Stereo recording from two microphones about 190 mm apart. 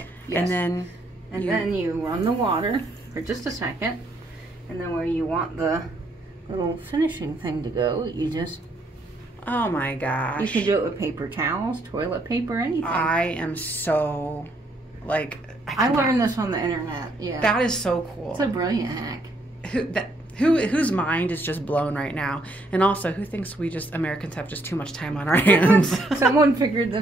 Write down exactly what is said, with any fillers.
Yes. And then and you, then you run the water for just a second, and then where you want the little finishing thing to go, you just... Oh my gosh. You can do it with paper towels, toilet paper, anything. I am so, like... I, I learned this on the internet, yeah. That is so cool. It's a brilliant hack. Who, that, who, whose mind is just blown right now? And also, who thinks we just, Americans have just too much time on our hands? Someone figured this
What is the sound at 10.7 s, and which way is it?
Speech, 15° right (ahead or behind).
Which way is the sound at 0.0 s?
10° left (ahead or behind).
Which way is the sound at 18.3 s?
20° right (ahead or behind).